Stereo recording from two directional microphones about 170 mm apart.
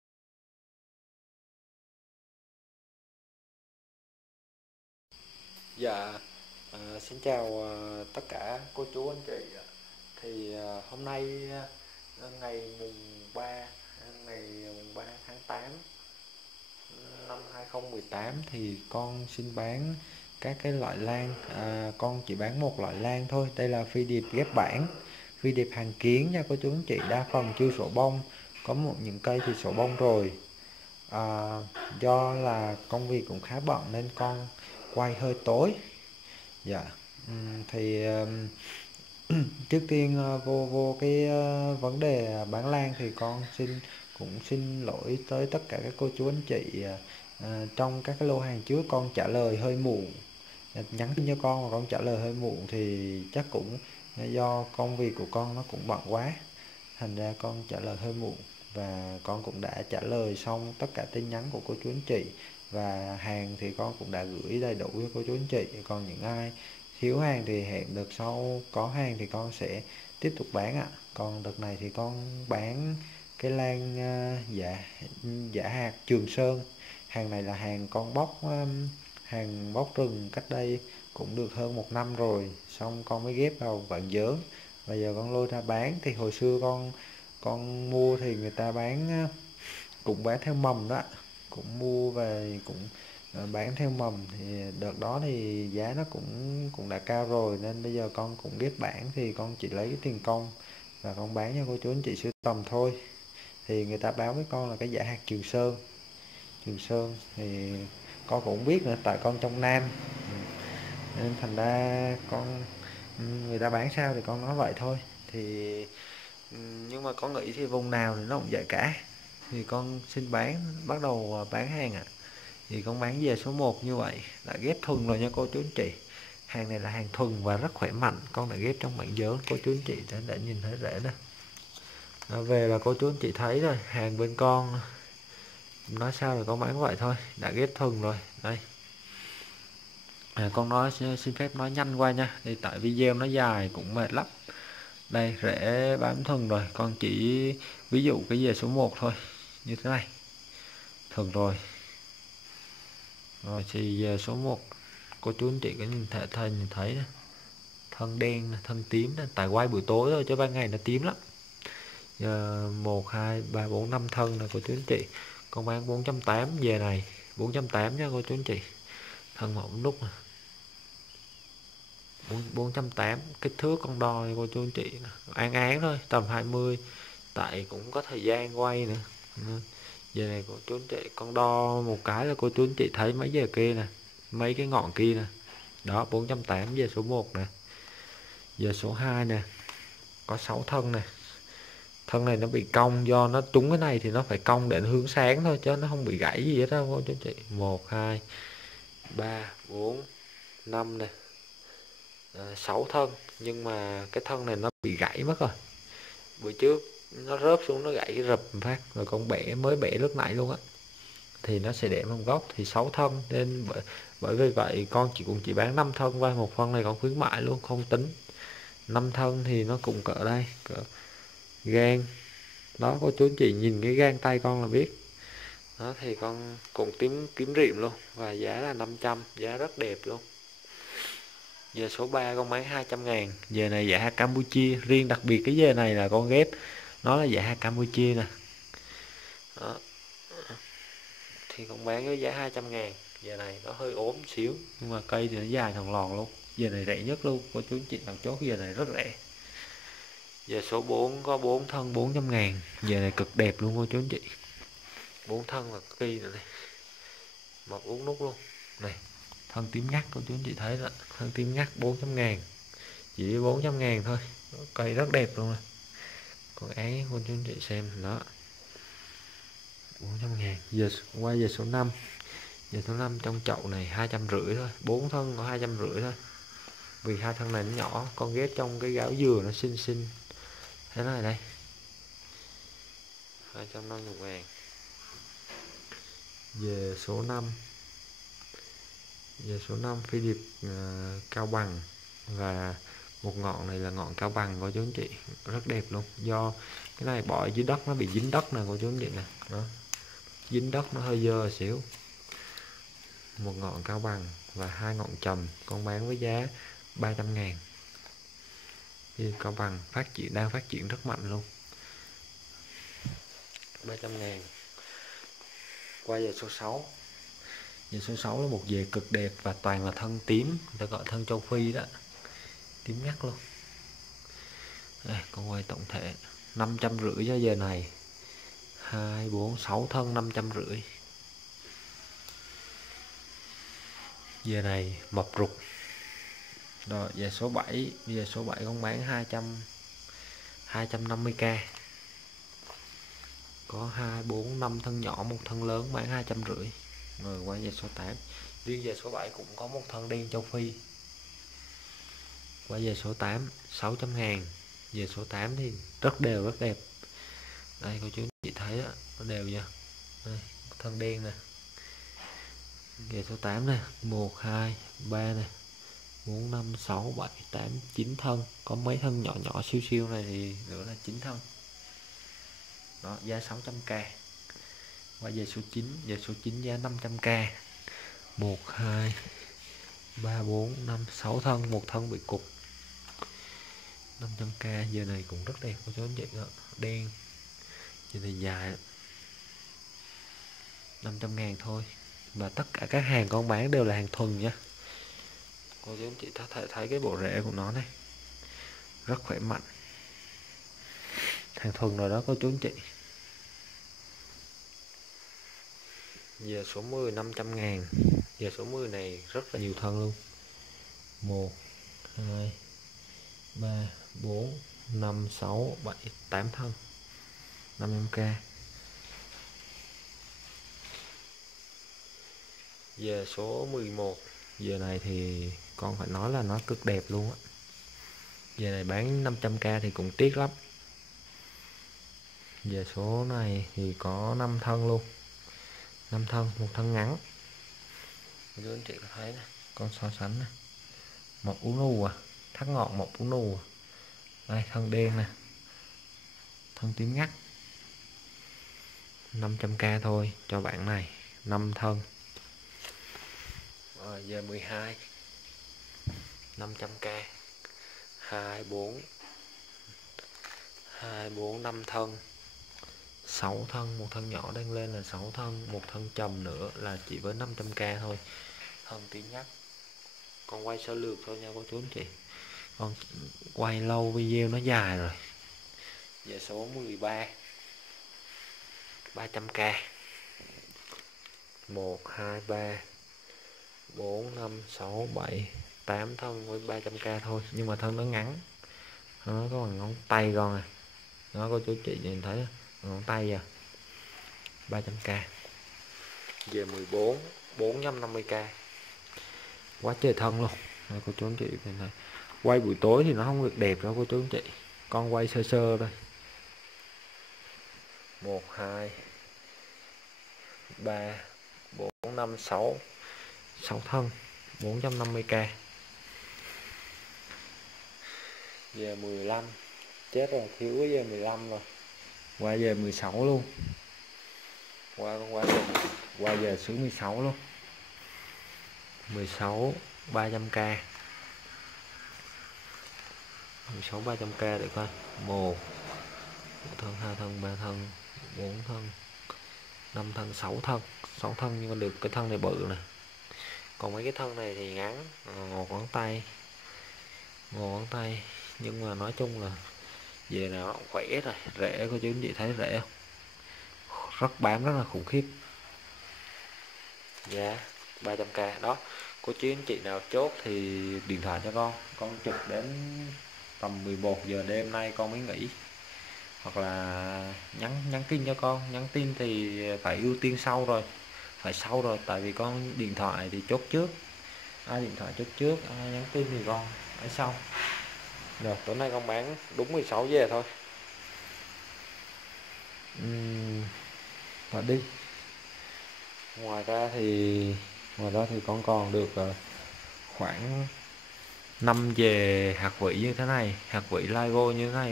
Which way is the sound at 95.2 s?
5° right (ahead or behind).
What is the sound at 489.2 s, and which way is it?
Speech, 10° left (ahead or behind).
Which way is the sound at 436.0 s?
15° right (ahead or behind).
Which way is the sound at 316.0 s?
10° right (ahead or behind).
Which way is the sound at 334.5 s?
Centre (ahead or behind).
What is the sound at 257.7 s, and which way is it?
Speech, 10° left (ahead or behind).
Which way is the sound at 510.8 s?
Centre (ahead or behind).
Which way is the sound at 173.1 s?
Centre (ahead or behind).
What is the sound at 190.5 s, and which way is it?
Speech, 5° right (ahead or behind).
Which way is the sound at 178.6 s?
15° right (ahead or behind).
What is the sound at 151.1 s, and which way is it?
Speech, 5° right (ahead or behind).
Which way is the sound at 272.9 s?
Centre (ahead or behind).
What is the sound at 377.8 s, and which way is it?
Cricket, 15° left (ahead or behind).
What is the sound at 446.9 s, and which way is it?
Speech, 5° right (ahead or behind).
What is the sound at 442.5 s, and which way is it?
Speech, 5° right (ahead or behind).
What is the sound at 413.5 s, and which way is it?
Speech, 35° right (ahead or behind).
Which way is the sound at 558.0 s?
5° left (ahead or behind).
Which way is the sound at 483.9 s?
20° right (ahead or behind).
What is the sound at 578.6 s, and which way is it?
Speech, 10° left (ahead or behind).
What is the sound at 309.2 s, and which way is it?
Speech, 10° right (ahead or behind).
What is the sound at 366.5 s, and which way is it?
Speech, 30° right (ahead or behind).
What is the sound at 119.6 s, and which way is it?
Speech, 10° left (ahead or behind).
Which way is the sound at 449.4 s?
Centre (ahead or behind).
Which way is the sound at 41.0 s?
Centre (ahead or behind).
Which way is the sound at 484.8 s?
25° right (ahead or behind).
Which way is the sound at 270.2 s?
5° right (ahead or behind).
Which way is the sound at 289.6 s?
Centre (ahead or behind).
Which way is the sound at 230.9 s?
25° right (ahead or behind).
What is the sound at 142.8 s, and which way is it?
Speech, centre (ahead or behind).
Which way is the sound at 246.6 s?
10° right (ahead or behind).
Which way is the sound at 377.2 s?
5° right (ahead or behind).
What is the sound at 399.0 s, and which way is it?
Speech, 5° left (ahead or behind).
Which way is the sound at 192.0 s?
Centre (ahead or behind).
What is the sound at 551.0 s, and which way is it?
Speech, centre (ahead or behind).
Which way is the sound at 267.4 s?
5° right (ahead or behind).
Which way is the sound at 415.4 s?
30° right (ahead or behind).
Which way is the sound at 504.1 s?
30° right (ahead or behind).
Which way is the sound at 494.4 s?
5° left (ahead or behind).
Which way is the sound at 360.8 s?
Centre (ahead or behind).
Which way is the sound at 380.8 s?
10° left (ahead or behind).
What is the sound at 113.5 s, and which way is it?
Speech, 5° right (ahead or behind).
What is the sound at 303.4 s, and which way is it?
Speech, 10° right (ahead or behind).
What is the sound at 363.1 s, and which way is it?
Speech, 15° right (ahead or behind).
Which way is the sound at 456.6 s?
5° left (ahead or behind).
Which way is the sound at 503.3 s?
5° left (ahead or behind).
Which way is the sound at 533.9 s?
5° right (ahead or behind).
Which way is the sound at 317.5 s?
25° right (ahead or behind).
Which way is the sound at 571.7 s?
5° left (ahead or behind).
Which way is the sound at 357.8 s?
Centre (ahead or behind).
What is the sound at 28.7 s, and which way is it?
Speech, 5° right (ahead or behind).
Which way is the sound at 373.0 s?
Centre (ahead or behind).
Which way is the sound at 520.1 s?
55° right (ahead or behind).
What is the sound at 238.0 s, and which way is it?
Speech, 5° left (ahead or behind).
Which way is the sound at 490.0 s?
Centre (ahead or behind).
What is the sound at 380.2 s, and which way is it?
Speech, 10° left (ahead or behind).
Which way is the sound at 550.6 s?
10° left (ahead or behind).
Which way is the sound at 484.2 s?
15° right (ahead or behind).